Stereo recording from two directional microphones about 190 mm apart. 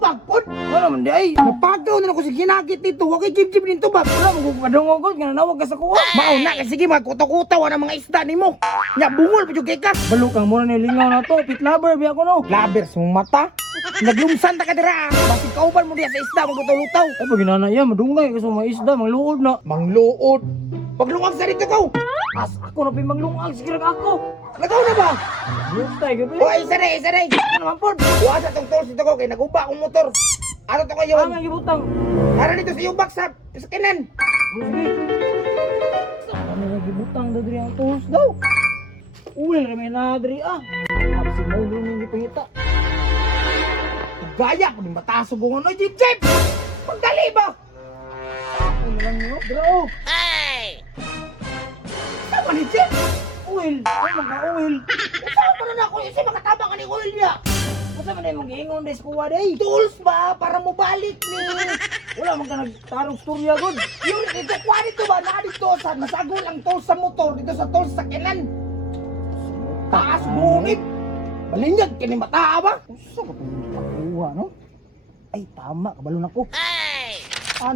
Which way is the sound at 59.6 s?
35° right (ahead or behind).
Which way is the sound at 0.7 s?
Centre (ahead or behind).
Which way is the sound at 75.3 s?
30° right (ahead or behind).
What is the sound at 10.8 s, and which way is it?
Speech, centre (ahead or behind).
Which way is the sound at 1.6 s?
20° right (ahead or behind).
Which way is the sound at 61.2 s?
Centre (ahead or behind).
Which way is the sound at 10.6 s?
10° right (ahead or behind).